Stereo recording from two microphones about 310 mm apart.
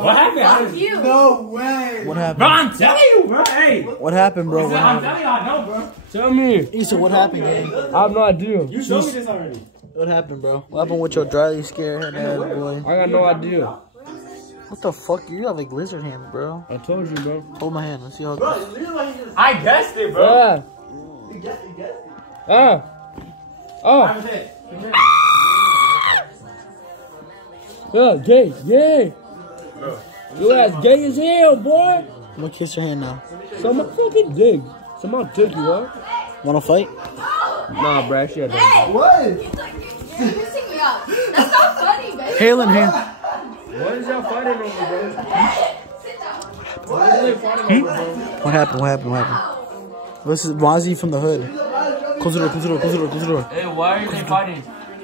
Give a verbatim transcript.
What happened? Fuck you. No way. What happened? Bro, I'm telling you, bro. Hey. What happened, bro? What I'm happened? telling you, I know, bro. Tell me. Issa, what happened, gang? I have no idea. You showed me this already. What happened, bro? What happened with your dryly scared head, boy? I got no idea. What the fuck? You have like lizard hands, bro. I told you, bro. Hold my hand. Let's see how it goes. Bro, I guessed it, bro. Yeah. You guessed, you guessed it. Ah. Oh. Yeah, gay, gay. Your ass gay as hell, boy. I'm gonna kiss your hand now. So my fucking dick. Someone took you up. Wanna fight? Nah, bro. She had hey, what? You're pissing me off. That's not funny, baby. Hail in hand. What is y'all fighting over, bro? Hey, sit down. What are they fighting over, bro? What happened? What happened? What happened? This is Wazzy from the hood. Close the door. Close the door. Close the door. Close the door. Hey, why are they fighting?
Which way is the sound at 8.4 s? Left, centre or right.
Left.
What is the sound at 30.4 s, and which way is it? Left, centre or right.
Speech, centre.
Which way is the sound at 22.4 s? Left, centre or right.
Left.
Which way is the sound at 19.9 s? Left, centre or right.
Centre.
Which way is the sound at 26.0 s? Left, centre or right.
Centre.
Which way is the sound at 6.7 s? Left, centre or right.
Centre.